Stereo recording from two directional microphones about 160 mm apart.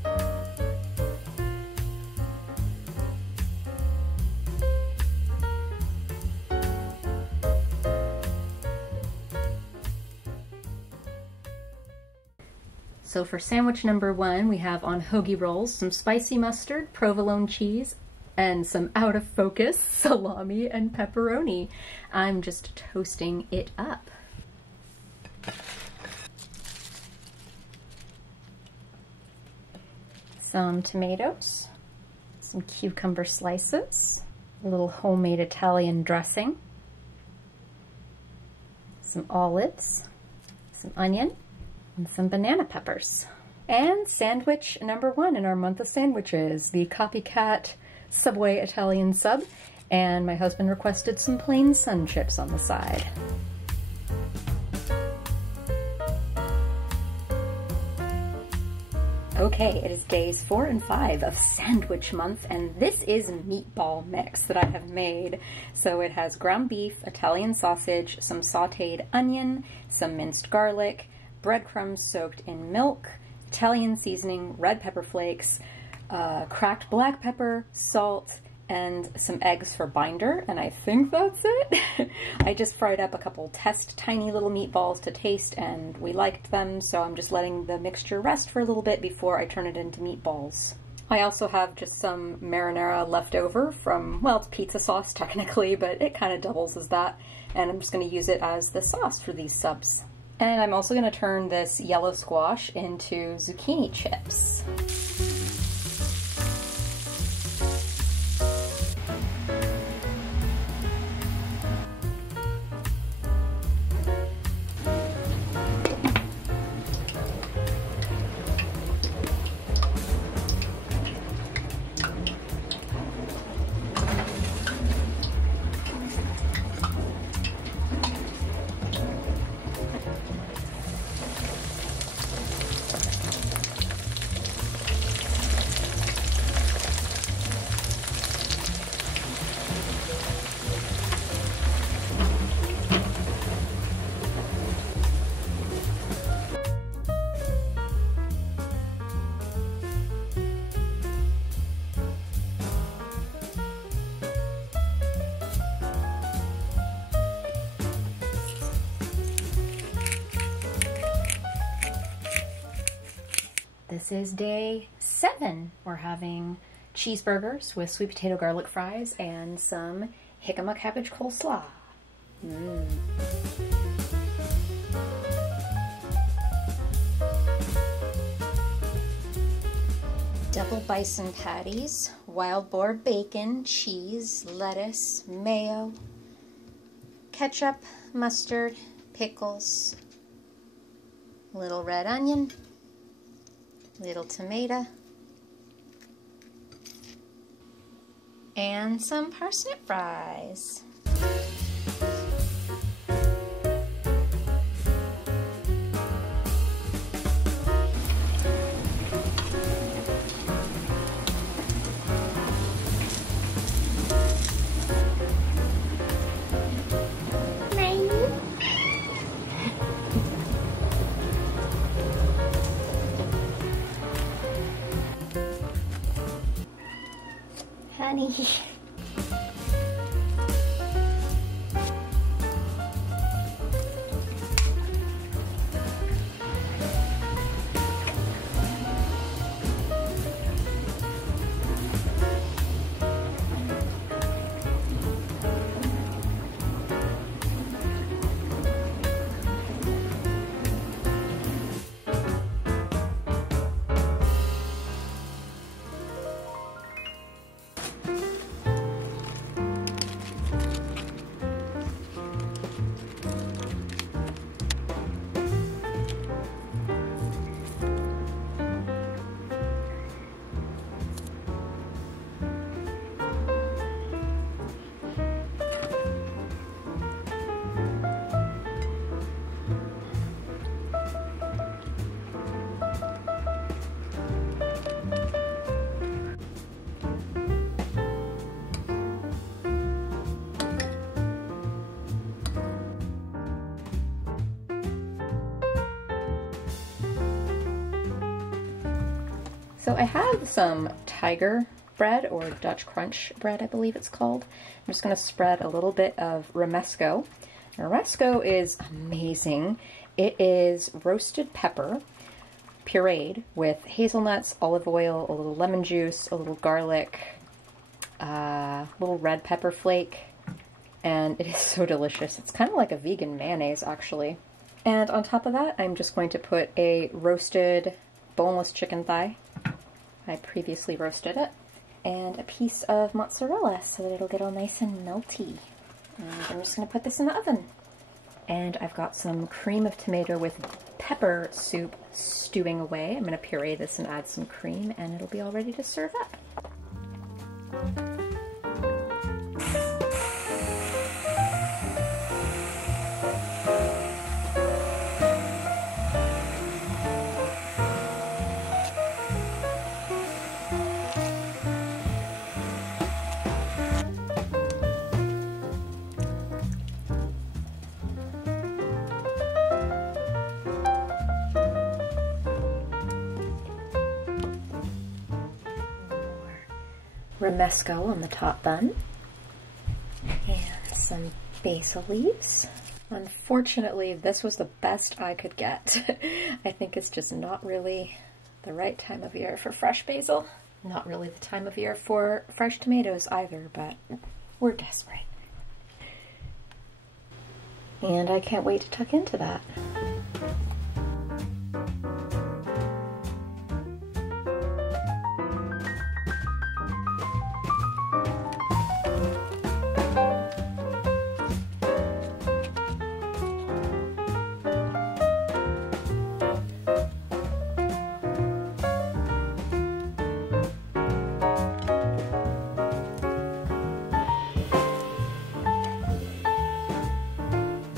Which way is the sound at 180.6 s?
Centre (ahead or behind).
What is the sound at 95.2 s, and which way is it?
A woman's voice, 10° right (ahead or behind).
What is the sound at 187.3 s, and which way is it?
Speech, 10° right (ahead or behind).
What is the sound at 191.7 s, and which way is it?
Speech, 20° right (ahead or behind).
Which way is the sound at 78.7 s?
10° right (ahead or behind).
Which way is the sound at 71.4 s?
15° right (ahead or behind).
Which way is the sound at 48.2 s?
10° right (ahead or behind).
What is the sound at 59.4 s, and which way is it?
Speech, 10° right (ahead or behind).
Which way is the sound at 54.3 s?
Centre (ahead or behind).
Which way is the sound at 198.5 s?
Centre (ahead or behind).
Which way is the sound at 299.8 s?
10° right (ahead or behind).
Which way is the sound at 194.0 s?
20° right (ahead or behind).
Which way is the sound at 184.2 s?
10° right (ahead or behind).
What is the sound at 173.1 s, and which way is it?
Music, centre (ahead or behind).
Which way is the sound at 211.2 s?
10° right (ahead or behind).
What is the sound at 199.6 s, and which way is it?
Music, centre (ahead or behind).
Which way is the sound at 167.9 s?
15° right (ahead or behind).